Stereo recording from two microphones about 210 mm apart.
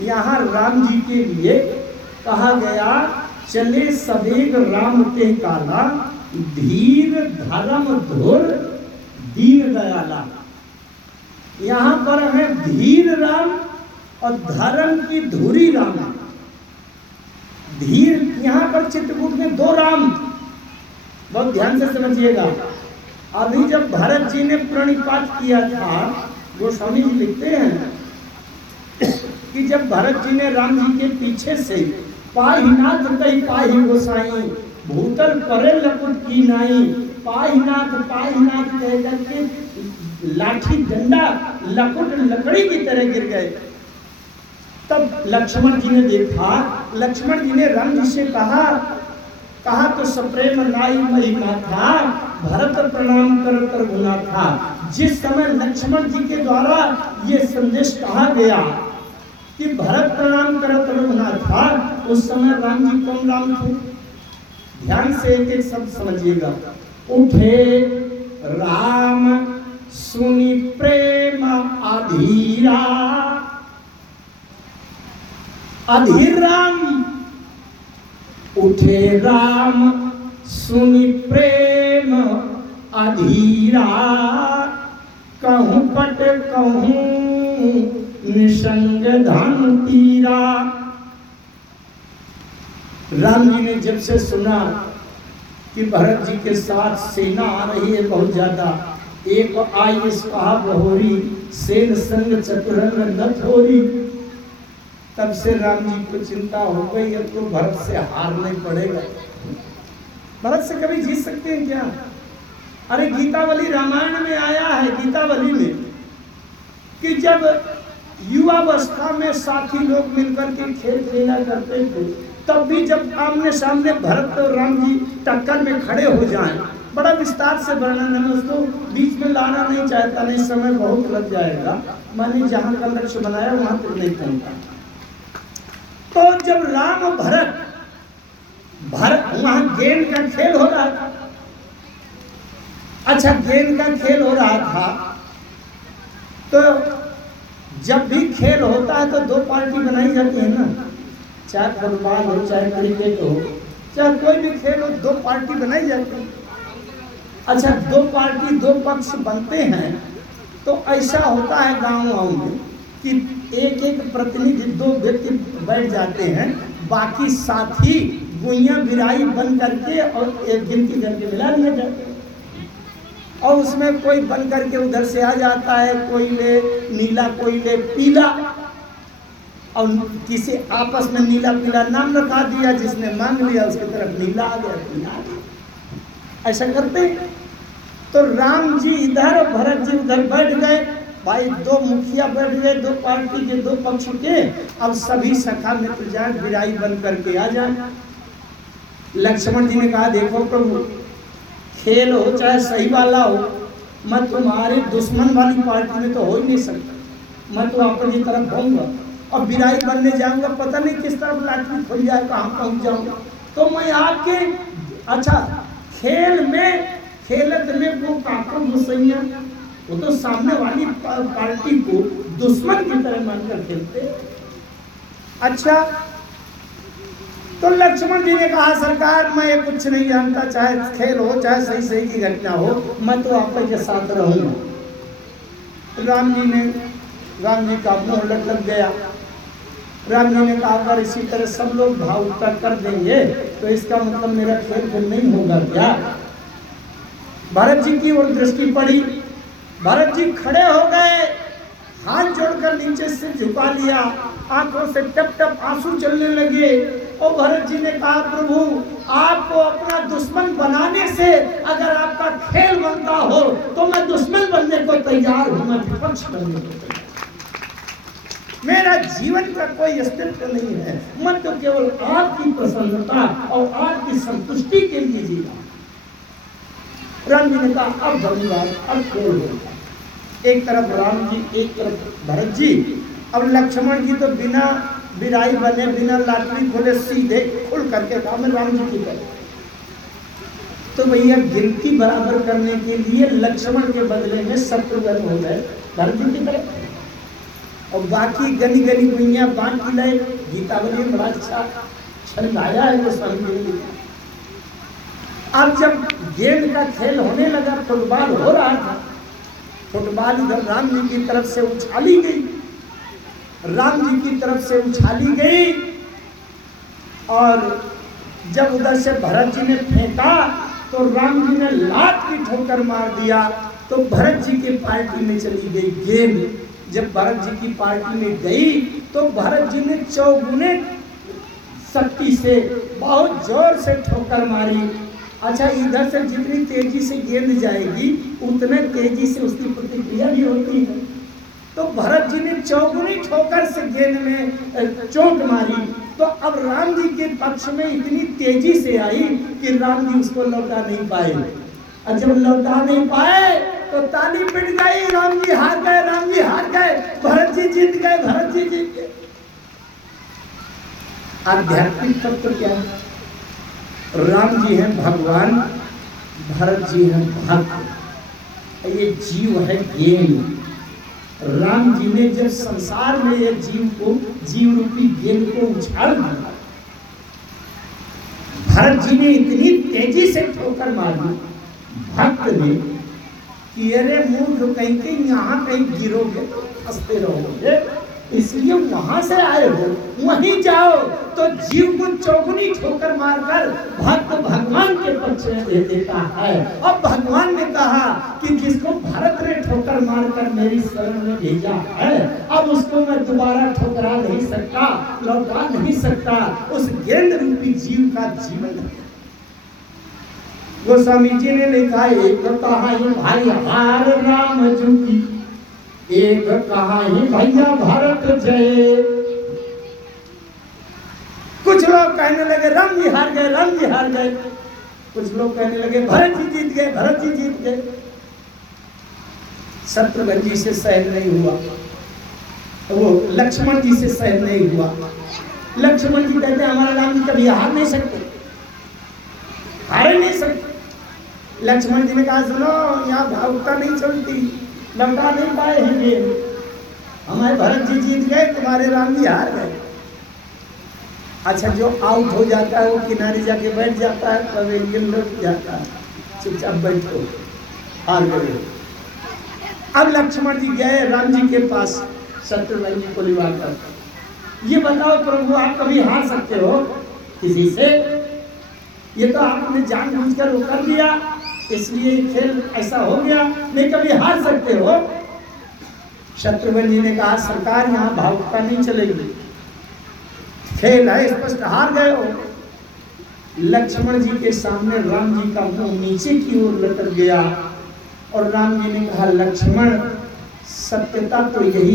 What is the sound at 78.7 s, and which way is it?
Speech, 15° right (ahead or behind).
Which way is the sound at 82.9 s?
20° right (ahead or behind).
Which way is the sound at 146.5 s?
15° right (ahead or behind).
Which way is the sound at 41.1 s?
20° right (ahead or behind).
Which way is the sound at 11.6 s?
15° right (ahead or behind).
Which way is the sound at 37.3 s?
20° right (ahead or behind).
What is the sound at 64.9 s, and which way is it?
Speech, 20° right (ahead or behind).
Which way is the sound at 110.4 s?
15° right (ahead or behind).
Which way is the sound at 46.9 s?
15° right (ahead or behind).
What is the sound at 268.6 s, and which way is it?
A woman's voice, 15° right (ahead or behind).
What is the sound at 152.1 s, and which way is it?
Speech, 15° right (ahead or behind).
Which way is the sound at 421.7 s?
15° right (ahead or behind).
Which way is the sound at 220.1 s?
15° right (ahead or behind).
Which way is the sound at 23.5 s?
15° right (ahead or behind).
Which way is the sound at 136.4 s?
15° right (ahead or behind).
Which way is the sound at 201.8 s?
15° right (ahead or behind).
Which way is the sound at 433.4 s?
15° right (ahead or behind).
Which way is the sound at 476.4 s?
20° right (ahead or behind).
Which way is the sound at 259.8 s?
15° right (ahead or behind).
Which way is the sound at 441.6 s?
15° right (ahead or behind).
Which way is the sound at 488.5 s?
20° right (ahead or behind).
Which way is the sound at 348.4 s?
15° right (ahead or behind).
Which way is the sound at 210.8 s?
15° right (ahead or behind).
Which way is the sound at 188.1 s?
15° right (ahead or behind).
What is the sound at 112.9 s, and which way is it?
A man's voice, 15° right (ahead or behind).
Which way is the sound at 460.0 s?
15° right (ahead or behind).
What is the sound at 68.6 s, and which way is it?
Speech, 20° right (ahead or behind).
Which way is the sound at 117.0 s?
15° right (ahead or behind).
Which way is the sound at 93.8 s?
20° right (ahead or behind).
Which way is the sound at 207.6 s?
20° right (ahead or behind).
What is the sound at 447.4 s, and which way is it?
A man's voice, 20° right (ahead or behind).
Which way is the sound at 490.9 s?
20° right (ahead or behind).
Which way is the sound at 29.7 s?
15° right (ahead or behind).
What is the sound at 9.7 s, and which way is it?
A man's voice, 20° right (ahead or behind).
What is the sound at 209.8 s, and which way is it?
A man's voice, 15° right (ahead or behind).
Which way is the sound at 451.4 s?
15° right (ahead or behind).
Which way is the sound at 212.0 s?
15° right (ahead or behind).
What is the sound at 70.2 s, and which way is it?
Music, 25° right (ahead or behind).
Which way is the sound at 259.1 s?
15° right (ahead or behind).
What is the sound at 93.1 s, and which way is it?
Speech, 15° right (ahead or behind).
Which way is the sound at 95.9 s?
15° right (ahead or behind).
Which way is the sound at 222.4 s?
15° right (ahead or behind).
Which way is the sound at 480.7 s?
15° right (ahead or behind).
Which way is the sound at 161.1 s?
15° right (ahead or behind).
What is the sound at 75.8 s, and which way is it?
Speech, 15° right (ahead or behind).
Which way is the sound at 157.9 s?
15° right (ahead or behind).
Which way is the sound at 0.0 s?
15° right (ahead or behind).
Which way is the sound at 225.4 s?
15° right (ahead or behind).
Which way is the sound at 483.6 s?
15° right (ahead or behind).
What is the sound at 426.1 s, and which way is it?
A man's voice, 15° right (ahead or behind).